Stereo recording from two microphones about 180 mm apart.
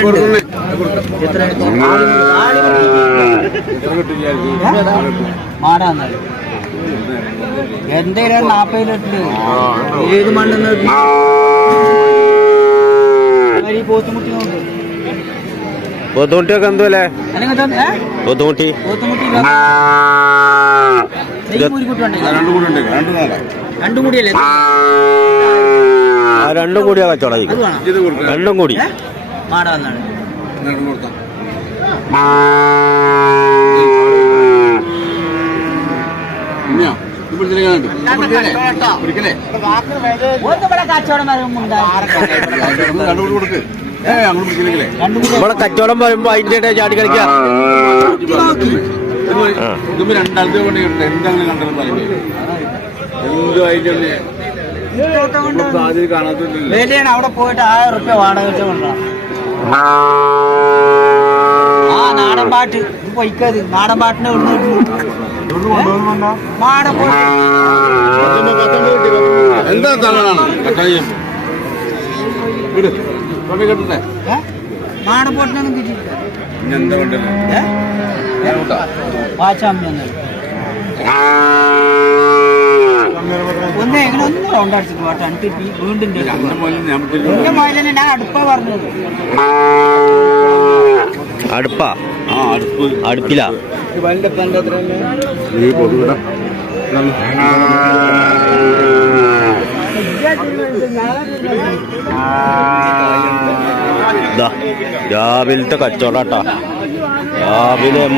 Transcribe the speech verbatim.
എന്തേലും നാപ്പത് ലിറ്റർ ഏത് മണ്ണെന്ന് പോത്തുമുട്ടിയുണ്ട്. പോത്തുമുട്ടിയൊക്കെ എന്തോ അല്ലേ? പോത്തുമുട്ടി രണ്ടും കൂടിയല്ലേ? രണ്ടും കൂടിയാ കച്ചവടം. രണ്ടും കൂടി മാടാന്നാണ്. നമ്മളെ കച്ചവടം വരുമ്പോ അതിന്റെ ചാടി കളിക്കാം. രണ്ടാമത്തെ കൊണ്ട് എന്താണ് കണ്ടത് പറയുന്നത്? എന്തോ അതിന്റെ വിലയാണ്. അവിടെ പോയിട്ട് ആയിരം റുപ്യ വാടക വെച്ച കൊണ്ടാണ്. ആ നാടൻ പാട്ട് പൊയ്ക്കത് നാടൻ പാട്ടിനെ മാടൻ എന്താ നാടൻ പോട്ടിനൊന്നും കിട്ടിയില്ല. പാച്ചാമ്പി ഒന്ന് എങ്ങനെ ഒന്ന് റൗണ്ട് അടിച്ചിട്ട് പാട്ട് എനിക്ക് വീണ്ടും എന്റെ മയിലെന്നെ ഞാൻ അടുപ്പാ പറഞ്ഞത്. അടുപ്പാ? ആ അടുപ്പ്. അടുപ്പിലാ രാവിലത്തെ കച്ചവടാട്ടാ. രാവിലെ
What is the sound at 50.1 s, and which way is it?
Speech, 30° left (ahead or behind).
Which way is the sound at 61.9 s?
5° left (ahead or behind).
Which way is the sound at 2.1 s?
35° right (ahead or behind).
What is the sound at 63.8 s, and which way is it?
Speech, 40° left (ahead or behind).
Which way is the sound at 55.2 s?
30° left (ahead or behind).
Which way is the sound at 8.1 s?
55° left (ahead or behind).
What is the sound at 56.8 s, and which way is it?
Speech, 60° left (ahead or behind).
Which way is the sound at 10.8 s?
25° left (ahead or behind).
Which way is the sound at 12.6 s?
20° left (ahead or behind).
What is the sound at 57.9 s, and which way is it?
Speech, 5° left (ahead or behind).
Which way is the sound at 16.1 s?
10° left (ahead or behind).